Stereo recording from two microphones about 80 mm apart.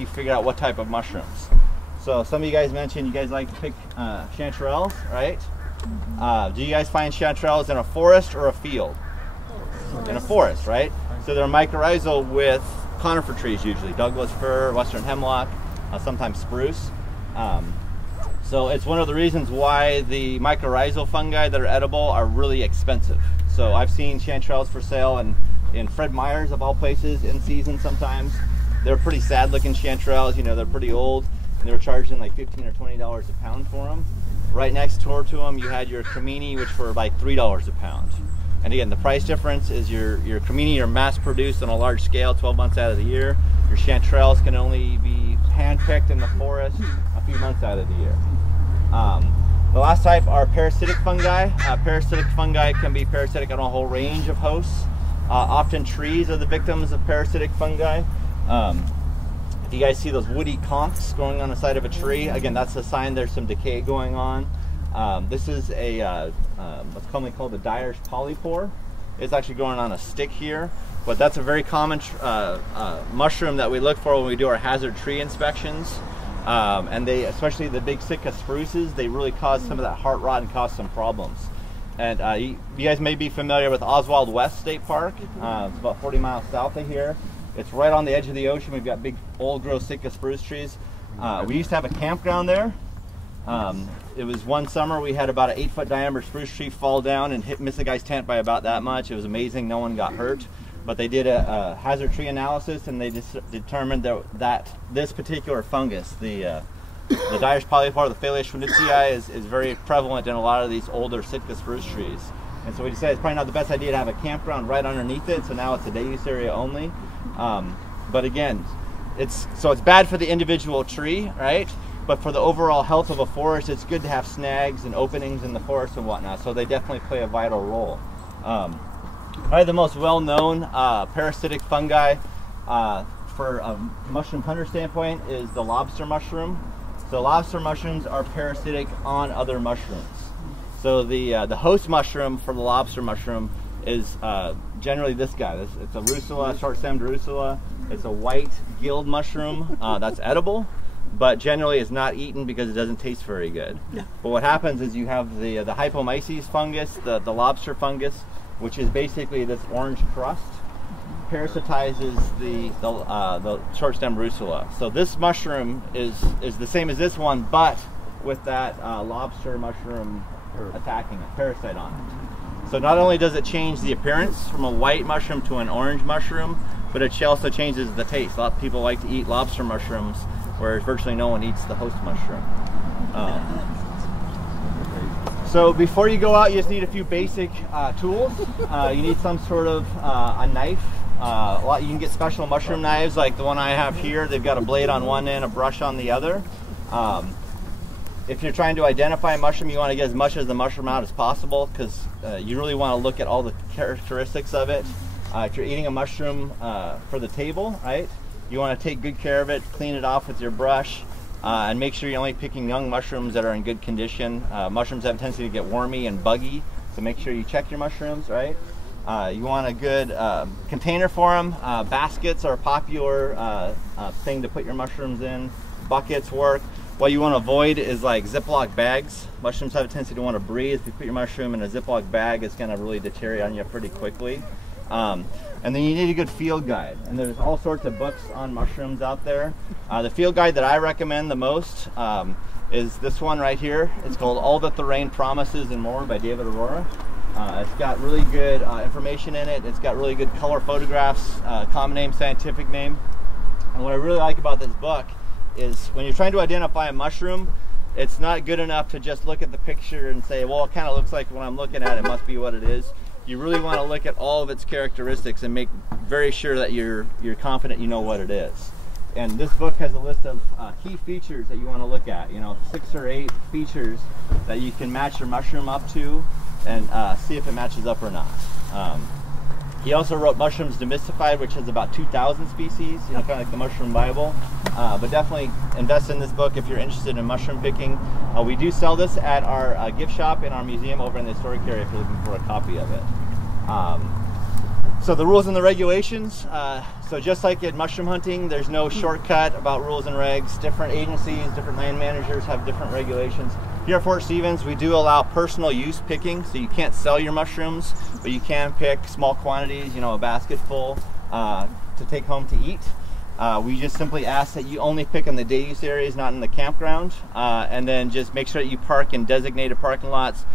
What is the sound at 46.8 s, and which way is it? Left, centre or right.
Speech, left.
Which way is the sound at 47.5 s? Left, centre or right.
Centre.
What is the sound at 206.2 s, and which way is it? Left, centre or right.
Speech, centre.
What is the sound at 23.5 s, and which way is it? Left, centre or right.
Speech, centre.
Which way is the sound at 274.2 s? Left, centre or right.
Centre.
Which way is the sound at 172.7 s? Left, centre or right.
Centre.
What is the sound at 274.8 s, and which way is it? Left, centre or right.
Speech, centre.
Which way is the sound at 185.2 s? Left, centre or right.
Centre.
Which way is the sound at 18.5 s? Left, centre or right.
Centre.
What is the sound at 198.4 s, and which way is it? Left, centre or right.
Speech, centre.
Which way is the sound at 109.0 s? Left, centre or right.
Centre.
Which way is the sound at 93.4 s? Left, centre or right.
Centre.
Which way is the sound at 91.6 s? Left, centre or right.
Centre.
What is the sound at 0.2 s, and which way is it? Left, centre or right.
Speech, centre.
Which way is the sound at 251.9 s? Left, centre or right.
Centre.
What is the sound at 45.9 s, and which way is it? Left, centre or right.
Speech, centre.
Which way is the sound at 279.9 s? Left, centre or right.
Centre.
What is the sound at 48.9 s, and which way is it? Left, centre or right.
Speech, centre.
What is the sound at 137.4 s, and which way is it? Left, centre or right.
Speech, centre.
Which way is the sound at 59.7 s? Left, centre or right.
Centre.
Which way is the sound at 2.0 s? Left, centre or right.
Centre.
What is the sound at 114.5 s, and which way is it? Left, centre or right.
A man's voice, centre.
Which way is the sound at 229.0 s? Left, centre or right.
Centre.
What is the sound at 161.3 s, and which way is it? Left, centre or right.
Speech, centre.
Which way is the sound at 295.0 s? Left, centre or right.
Centre.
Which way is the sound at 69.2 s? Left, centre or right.
Centre.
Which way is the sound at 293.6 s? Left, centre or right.
Centre.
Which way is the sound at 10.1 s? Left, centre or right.
Centre.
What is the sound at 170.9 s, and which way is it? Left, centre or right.
Speech, centre.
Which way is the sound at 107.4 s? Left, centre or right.
Centre.